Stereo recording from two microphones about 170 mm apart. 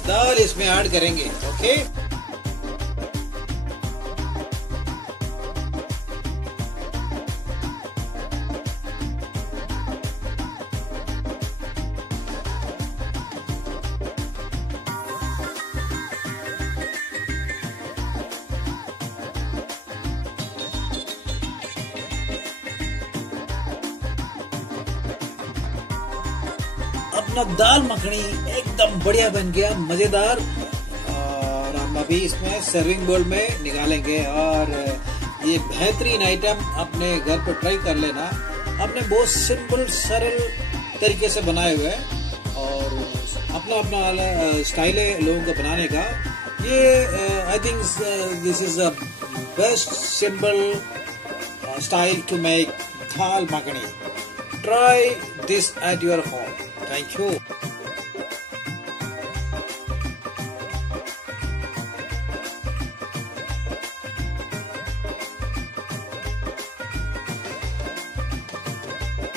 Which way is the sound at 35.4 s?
45° left (ahead or behind).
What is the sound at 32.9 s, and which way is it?
Speech, 50° left (ahead or behind).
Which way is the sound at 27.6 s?
40° left (ahead or behind).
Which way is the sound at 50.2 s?
40° left (ahead or behind).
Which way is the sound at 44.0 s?
50° left (ahead or behind).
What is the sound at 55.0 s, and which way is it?
Speech, 45° left (ahead or behind).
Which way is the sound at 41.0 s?
45° left (ahead or behind).